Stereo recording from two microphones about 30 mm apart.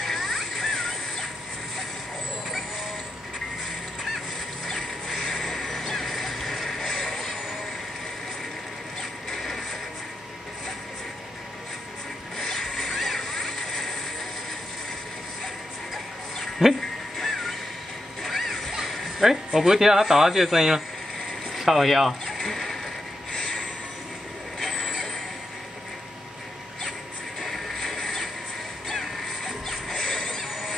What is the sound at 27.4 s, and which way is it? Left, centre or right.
Mechanisms, centre.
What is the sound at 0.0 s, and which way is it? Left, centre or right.
Music, centre.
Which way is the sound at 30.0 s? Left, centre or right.
Centre.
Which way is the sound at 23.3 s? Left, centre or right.
Centre.